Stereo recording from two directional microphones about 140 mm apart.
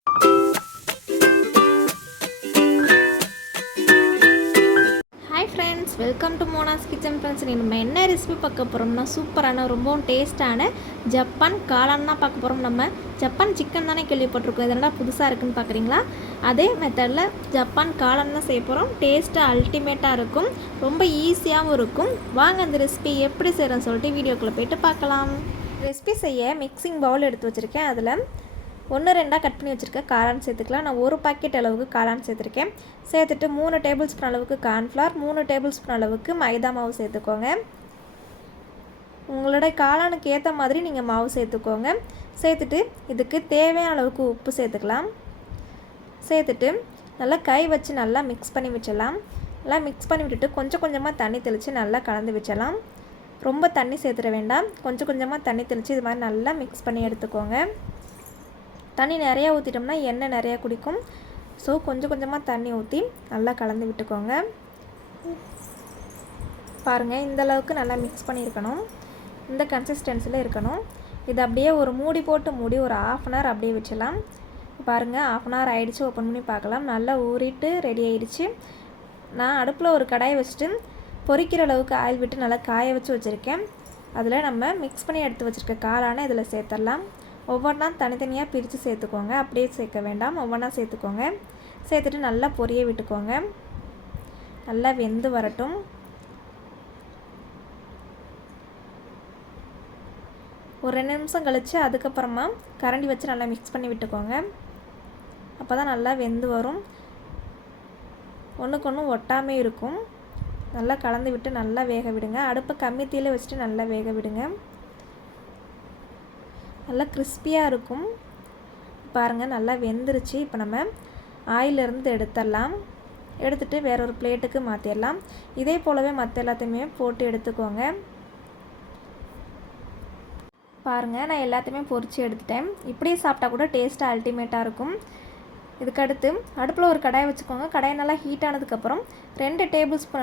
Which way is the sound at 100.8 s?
35° left (ahead or behind).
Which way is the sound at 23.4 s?
35° left (ahead or behind).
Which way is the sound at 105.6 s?
35° left (ahead or behind).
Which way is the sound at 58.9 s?
35° left (ahead or behind).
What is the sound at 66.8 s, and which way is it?
A woman's voice, 30° left (ahead or behind).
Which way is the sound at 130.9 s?
30° left (ahead or behind).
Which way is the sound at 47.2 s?
35° left (ahead or behind).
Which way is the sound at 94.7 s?
35° left (ahead or behind).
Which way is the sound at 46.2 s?
35° left (ahead or behind).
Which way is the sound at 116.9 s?
35° left (ahead or behind).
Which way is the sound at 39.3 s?
30° left (ahead or behind).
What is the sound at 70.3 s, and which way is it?
A woman's voice, 25° left (ahead or behind).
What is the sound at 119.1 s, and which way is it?
A woman's voice, 35° left (ahead or behind).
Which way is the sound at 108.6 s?
35° left (ahead or behind).